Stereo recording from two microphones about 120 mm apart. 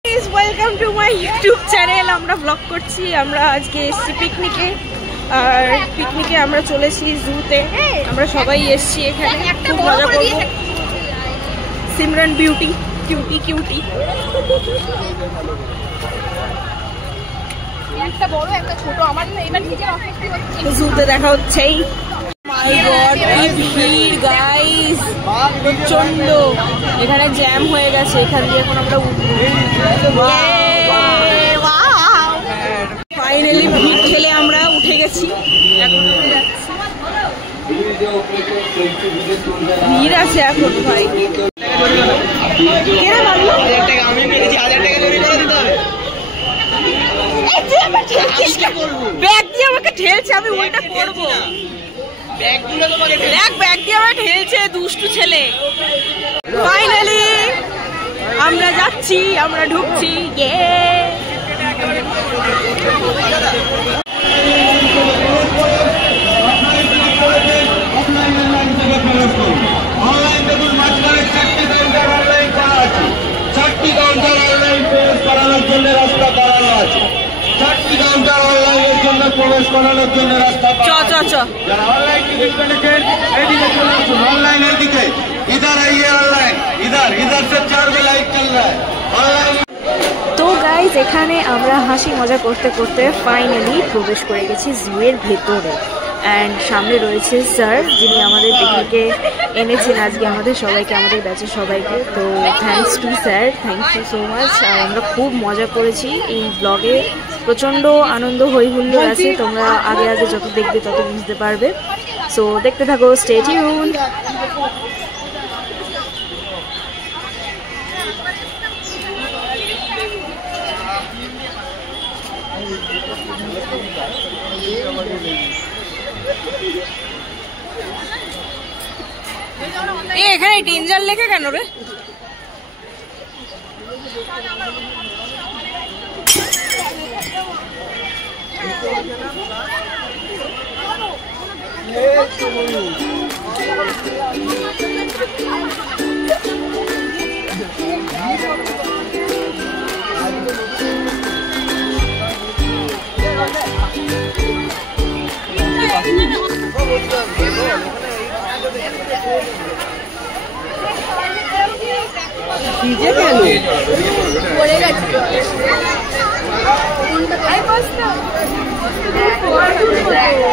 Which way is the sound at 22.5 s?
40° right (ahead or behind).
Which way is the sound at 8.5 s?
Centre (ahead or behind).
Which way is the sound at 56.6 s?
Centre (ahead or behind).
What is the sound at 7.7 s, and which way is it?
Speech, 15° right (ahead or behind).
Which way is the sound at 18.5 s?
15° left (ahead or behind).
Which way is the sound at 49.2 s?
5° right (ahead or behind).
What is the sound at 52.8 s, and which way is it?
A man's voice, 90° left.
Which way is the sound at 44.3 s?
90° left.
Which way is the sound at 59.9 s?
10° right (ahead or behind).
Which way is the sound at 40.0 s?
15° left (ahead or behind).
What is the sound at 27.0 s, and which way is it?
Speech, 35° right (ahead or behind).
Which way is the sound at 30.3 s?
15° right (ahead or behind).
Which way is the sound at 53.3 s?
5° left (ahead or behind).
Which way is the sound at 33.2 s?
25° left (ahead or behind).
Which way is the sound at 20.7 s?
15° left (ahead or behind).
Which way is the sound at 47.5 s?
50° left (ahead or behind).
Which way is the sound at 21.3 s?
15° left (ahead or behind).